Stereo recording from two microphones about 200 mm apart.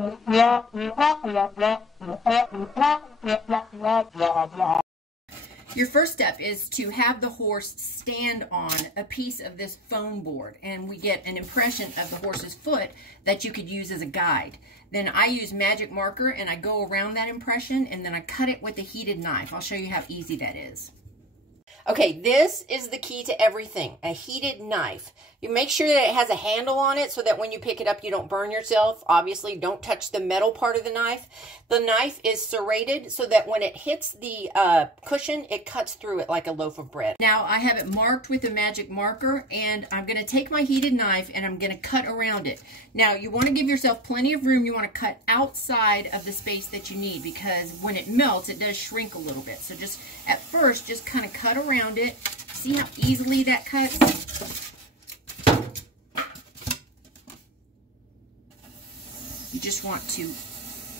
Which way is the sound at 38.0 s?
50° left (ahead or behind).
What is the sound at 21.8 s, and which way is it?
A woman's voice, centre (ahead or behind).